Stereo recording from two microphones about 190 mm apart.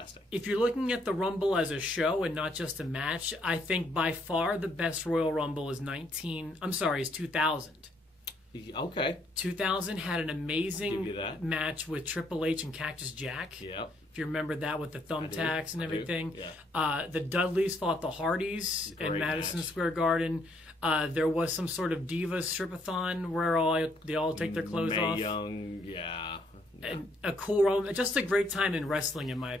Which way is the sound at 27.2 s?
5° right (ahead or behind).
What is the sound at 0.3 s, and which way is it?
Speech, 5° right (ahead or behind).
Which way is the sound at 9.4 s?
5° right (ahead or behind).